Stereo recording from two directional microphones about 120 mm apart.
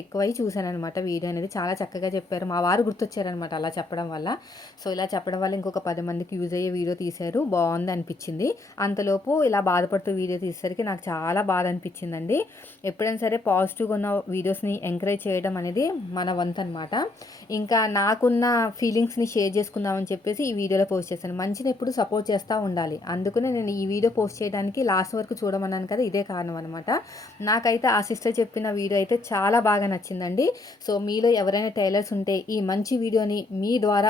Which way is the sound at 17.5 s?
30° left (ahead or behind).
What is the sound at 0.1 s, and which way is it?
A woman's voice, 25° left (ahead or behind).